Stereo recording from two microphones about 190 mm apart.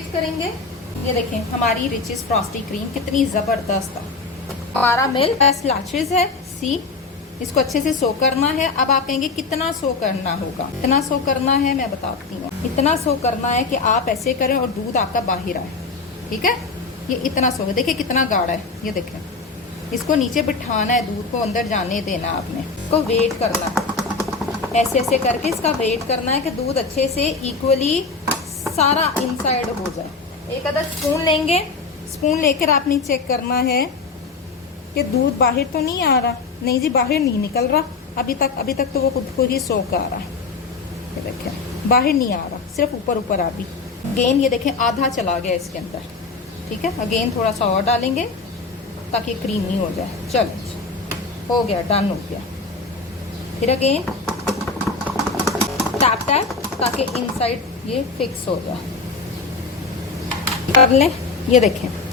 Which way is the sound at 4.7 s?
10° left (ahead or behind).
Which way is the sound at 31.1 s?
25° left (ahead or behind).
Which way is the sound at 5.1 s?
30° left (ahead or behind).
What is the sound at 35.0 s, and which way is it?
A woman's voice, 55° left (ahead or behind).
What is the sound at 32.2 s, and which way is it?
A woman's voice, 45° left (ahead or behind).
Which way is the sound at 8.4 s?
40° left (ahead or behind).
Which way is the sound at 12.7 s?
35° left (ahead or behind).